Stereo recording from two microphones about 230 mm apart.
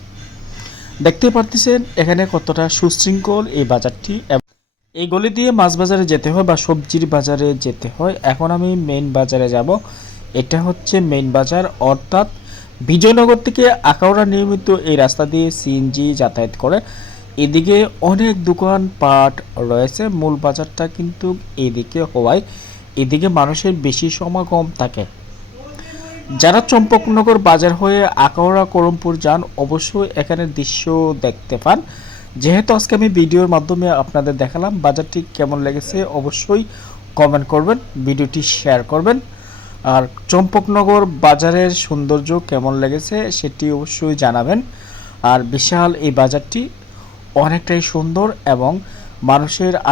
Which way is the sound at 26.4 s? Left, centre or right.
Centre.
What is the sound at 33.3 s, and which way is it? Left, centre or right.
Speech, centre.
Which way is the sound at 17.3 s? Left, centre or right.
Left.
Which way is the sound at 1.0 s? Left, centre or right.
Left.